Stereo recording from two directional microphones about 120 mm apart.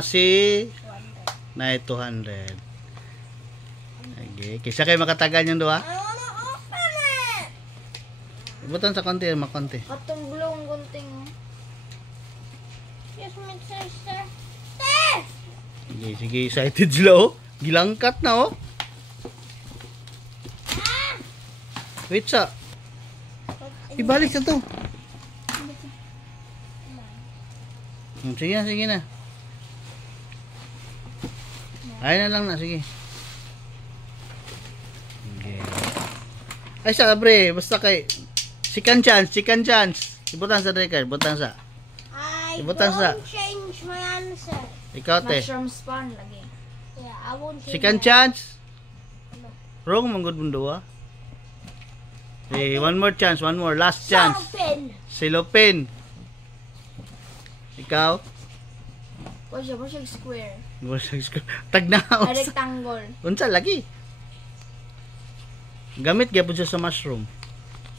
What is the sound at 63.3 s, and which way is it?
Speech, 10° left (ahead or behind).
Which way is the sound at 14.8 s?
15° left (ahead or behind).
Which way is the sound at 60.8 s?
15° left (ahead or behind).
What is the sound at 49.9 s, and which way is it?
Speech, 15° left (ahead or behind).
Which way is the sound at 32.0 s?
15° left (ahead or behind).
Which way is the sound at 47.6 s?
10° left (ahead or behind).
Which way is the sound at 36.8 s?
15° left (ahead or behind).